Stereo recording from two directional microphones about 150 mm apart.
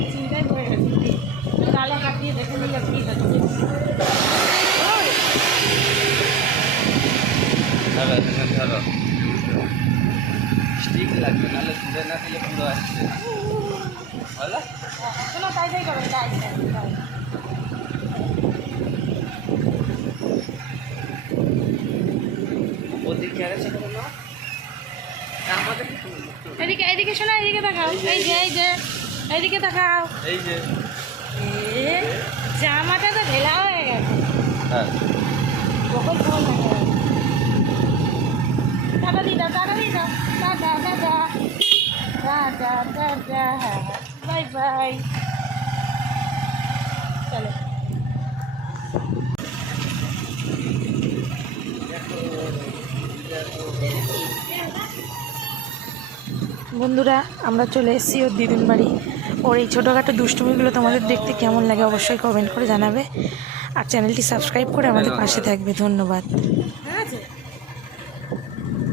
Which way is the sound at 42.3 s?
30° right (ahead or behind).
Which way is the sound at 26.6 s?
5° right (ahead or behind).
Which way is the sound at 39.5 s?
30° right (ahead or behind).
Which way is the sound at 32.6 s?
20° right (ahead or behind).